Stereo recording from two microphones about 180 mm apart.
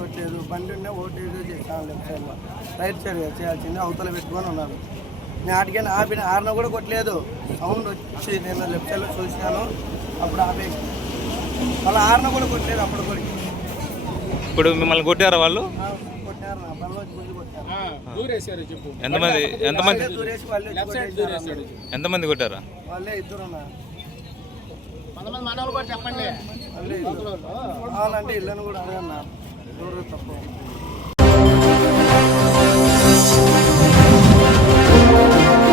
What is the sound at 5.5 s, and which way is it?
Speech, 20° right (ahead or behind).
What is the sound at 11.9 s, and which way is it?
Speech, 20° right (ahead or behind).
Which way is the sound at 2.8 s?
15° right (ahead or behind).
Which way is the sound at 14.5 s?
5° right (ahead or behind).